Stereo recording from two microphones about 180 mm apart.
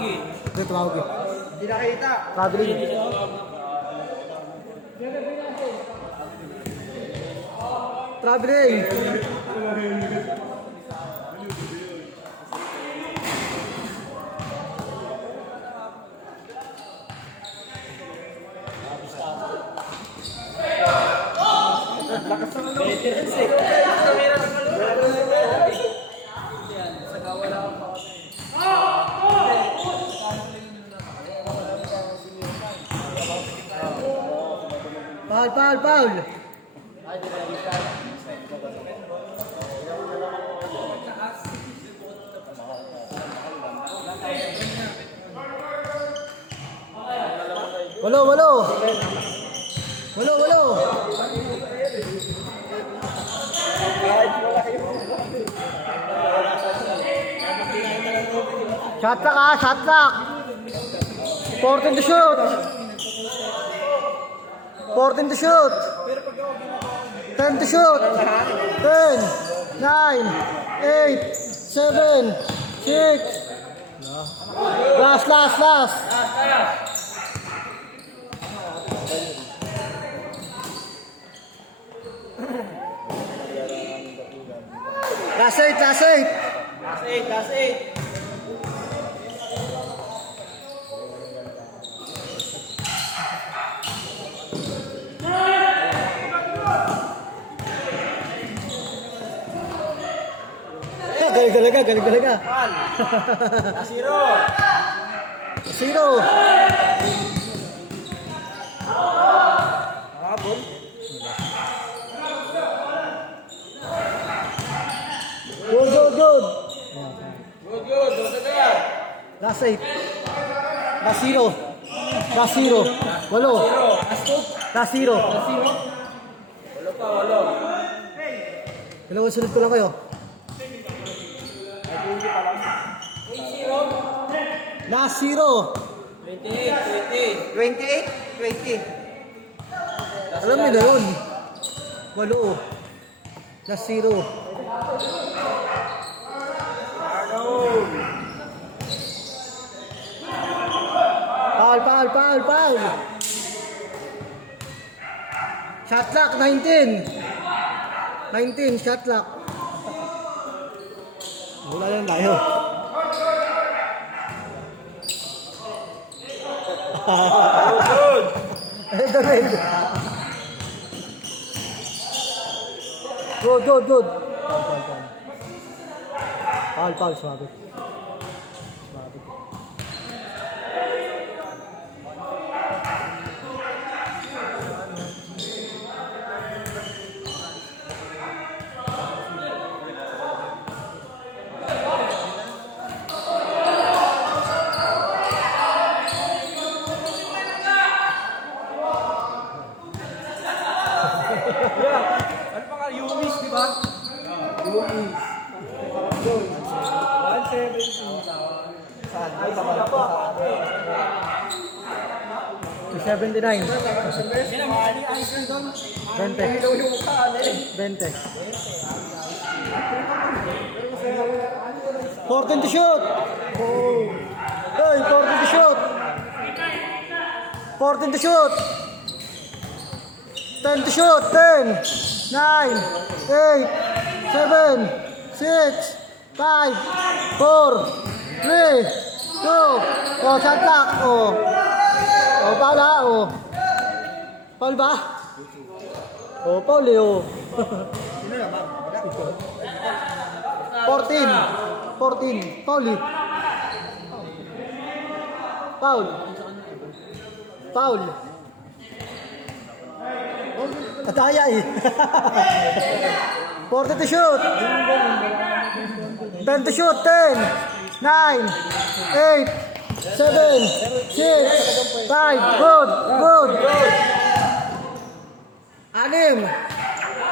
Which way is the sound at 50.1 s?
55° right (ahead or behind).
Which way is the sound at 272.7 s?
10° right (ahead or behind).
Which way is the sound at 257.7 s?
25° left (ahead or behind).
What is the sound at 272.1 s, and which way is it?
A man's voice, 10° left (ahead or behind).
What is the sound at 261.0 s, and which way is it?
A woman's voice, 45° left (ahead or behind).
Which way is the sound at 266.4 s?
15° left (ahead or behind).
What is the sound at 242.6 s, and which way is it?
Speech, 25° left (ahead or behind).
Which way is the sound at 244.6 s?
30° left (ahead or behind).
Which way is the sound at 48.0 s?
30° right (ahead or behind).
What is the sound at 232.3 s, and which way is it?
Speech, 15° left (ahead or behind).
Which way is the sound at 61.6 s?
10° left (ahead or behind).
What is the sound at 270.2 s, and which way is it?
Speech, 30° left (ahead or behind).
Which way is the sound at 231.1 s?
15° left (ahead or behind).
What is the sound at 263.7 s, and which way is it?
A man's voice, 20° left (ahead or behind).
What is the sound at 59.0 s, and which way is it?
A woman's voice, 5° left (ahead or behind).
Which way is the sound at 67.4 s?
20° left (ahead or behind).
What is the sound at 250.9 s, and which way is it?
Speech, 20° left (ahead or behind).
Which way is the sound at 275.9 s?
50° right (ahead or behind).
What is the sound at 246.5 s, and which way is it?
A man's voice, 30° left (ahead or behind).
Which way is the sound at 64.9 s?
15° left (ahead or behind).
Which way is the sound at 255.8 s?
25° left (ahead or behind).